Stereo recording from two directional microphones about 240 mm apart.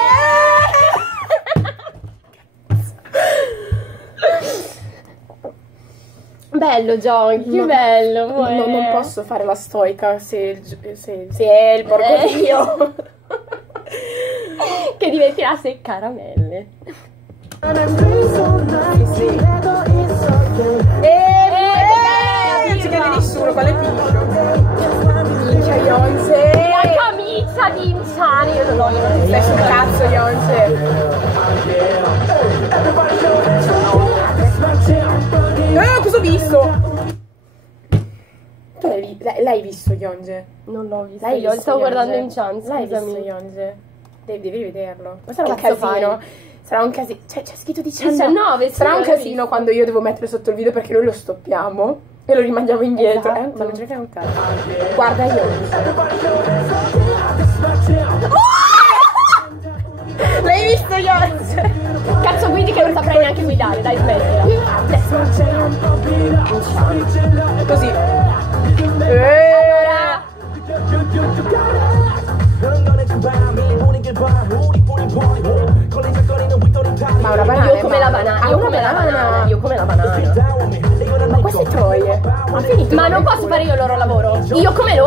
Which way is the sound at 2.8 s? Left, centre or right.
Centre.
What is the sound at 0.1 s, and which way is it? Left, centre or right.
Music, centre.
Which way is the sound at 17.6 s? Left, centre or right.
Left.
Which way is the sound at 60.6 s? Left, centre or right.
Right.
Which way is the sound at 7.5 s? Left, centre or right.
Centre.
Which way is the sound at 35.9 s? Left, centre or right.
Left.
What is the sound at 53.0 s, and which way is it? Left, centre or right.
A woman's voice, centre.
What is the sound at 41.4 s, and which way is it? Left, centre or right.
A woman's voice, centre.